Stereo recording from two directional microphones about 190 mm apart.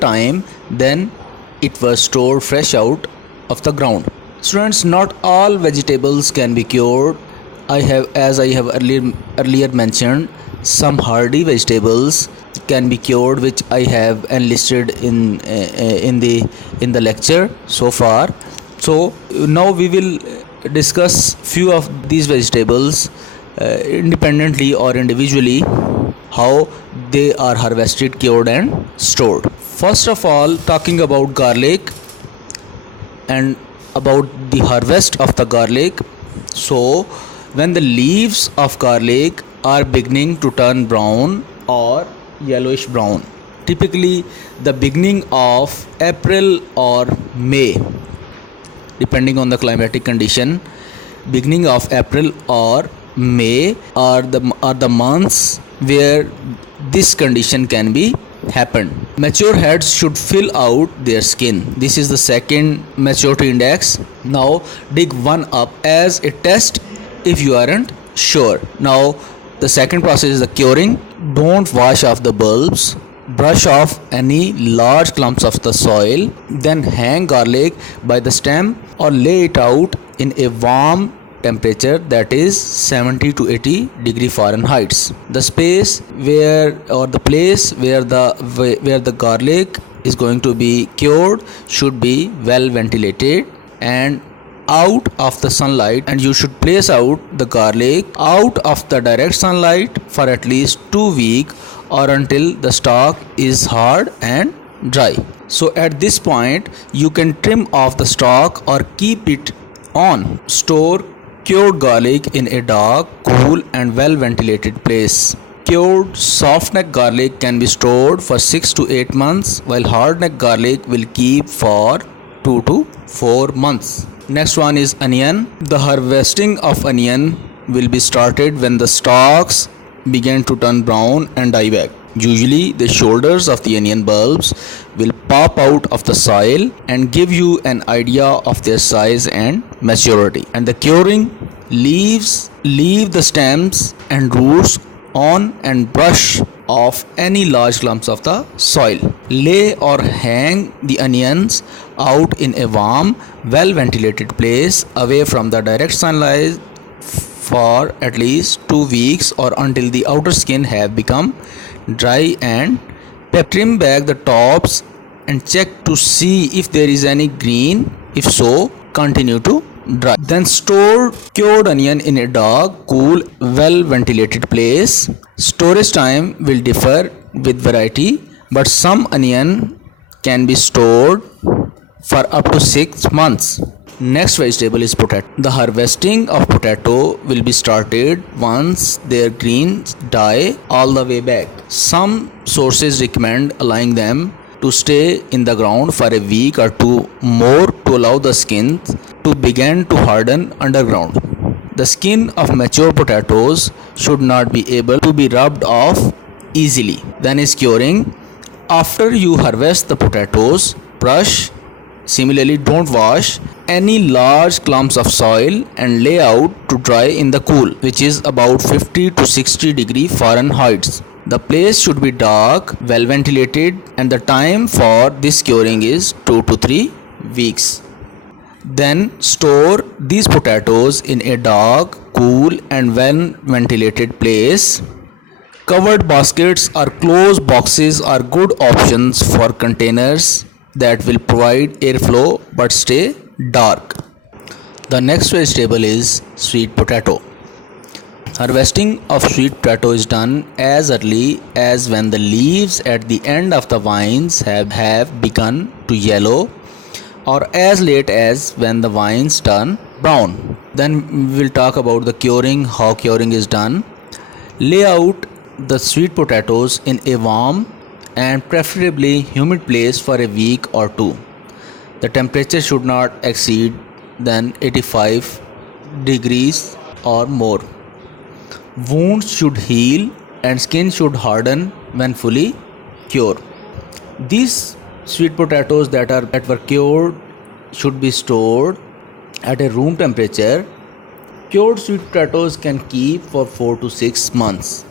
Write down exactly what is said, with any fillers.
time, then it was stored fresh out of the ground. Students, not all vegetables can be cured. I have, as I have earlier earlier mentioned, some hardy vegetables can be cured, which I have enlisted in uh, in the in the lecture so far. So now we will discuss few of these vegetables uh, independently or individually, how they are harvested, cured and stored. First of all, talking about garlic and about the harvest of the garlic. So when the leaves of garlic are beginning to turn brown or yellowish brown, typically the beginning of April or May, depending on the climatic condition, beginning of April or May are the are the months where this condition can be happen. Mature heads should fill out their skin. This is the second maturity index. Now dig one up as a test if you aren't sure. Now the second process is the curing. Don't wash off the bulbs. Brush off any large clumps of the soil. Then hang garlic by the stem or lay it out in a warm temperature, that is seventy to eighty degree Fahrenheit. The space where or the place where the where the garlic is going to be cured should be well ventilated and out of the sunlight, and you should place out the garlic out of the direct sunlight for at least two weeks or until the stalk is hard and dry. So at this point you can trim off the stalk or keep it on. Store cured garlic in a dark, cool and well ventilated place. Cured soft neck garlic can be stored for six to eight months, while hard neck garlic will keep for two to four months. Next one is onion. The harvesting of onion will be started when the stalks begin to turn brown and die back. Usually the shoulders of the onion bulbs will pop out of the soil and give you an idea of their size and maturity. And the curing, leaves leave the stems and roots on and brush off any large clumps of the soil. Lay or hang the onions out in a warm, well ventilated place away from the direct sunlight for at least two weeks or until the outer skin have become dry and pep. Trim back the tops and check to see if there is any green. If so, continue to dry. Then store cured onion in a dark, cool, well ventilated place. Storage time will differ with variety, but some onion can be stored for up to six months. Next vegetable is potato. The harvesting of potato will be started once their greens die all the way back. Some sources recommend allowing them to stay in the ground for a week or two more to allow the skin to begin to harden underground. The skin of mature potatoes should not be able to be rubbed off easily. Then is curing. After you harvest the potatoes, brush, similarly don't wash any large clumps of soil and lay out to dry in the cool, which is about fifty to sixty degree Fahrenheit. The place should be dark, well ventilated, and the time for this curing is two to three weeks. Then store these potatoes in a dark, cool and well ventilated place. Covered baskets or closed boxes are good options for containers that will provide airflow but stay dark. The next vegetable is sweet potato. Harvesting of sweet potato is done as early as when the leaves at the end of the vines have, have begun to yellow, or as late as when the vines turn brown. Then we will talk about the curing, how curing is done. Lay out the sweet potatoes in a warm and preferably humid place for a week or two. The temperature should not exceed than eighty-five degrees or more. Wounds should heal and skin should harden when fully cured. These sweet potatoes that are that were cured should be stored at a room temperature. Cured sweet potatoes can keep for four to six months.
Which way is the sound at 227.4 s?
50° left (ahead or behind).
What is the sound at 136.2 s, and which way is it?
Speech, 50° left (ahead or behind).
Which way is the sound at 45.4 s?
55° left (ahead or behind).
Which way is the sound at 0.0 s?
55° left (ahead or behind).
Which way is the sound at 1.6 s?
55° left (ahead or behind).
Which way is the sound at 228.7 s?
50° left (ahead or behind).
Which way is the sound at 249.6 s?
55° left (ahead or behind).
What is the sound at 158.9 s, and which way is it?
Speech, 50° left (ahead or behind).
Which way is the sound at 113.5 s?
50° left (ahead or behind).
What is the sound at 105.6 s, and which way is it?
Speech, 50° left (ahead or behind).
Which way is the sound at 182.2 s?
45° left (ahead or behind).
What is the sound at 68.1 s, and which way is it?
Speech, 50° left (ahead or behind).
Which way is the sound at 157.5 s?
50° left (ahead or behind).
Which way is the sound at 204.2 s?
50° left (ahead or behind).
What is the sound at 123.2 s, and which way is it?
Speech, 55° left (ahead or behind).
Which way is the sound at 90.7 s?
55° left (ahead or behind).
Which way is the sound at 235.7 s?
50° left (ahead or behind).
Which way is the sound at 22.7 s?
55° left (ahead or behind).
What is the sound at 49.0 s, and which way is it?
Speech, 55° left (ahead or behind).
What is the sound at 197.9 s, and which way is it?
Speech, 50° left (ahead or behind).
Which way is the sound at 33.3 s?
50° left (ahead or behind).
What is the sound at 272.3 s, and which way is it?
Speech, 55° left (ahead or behind).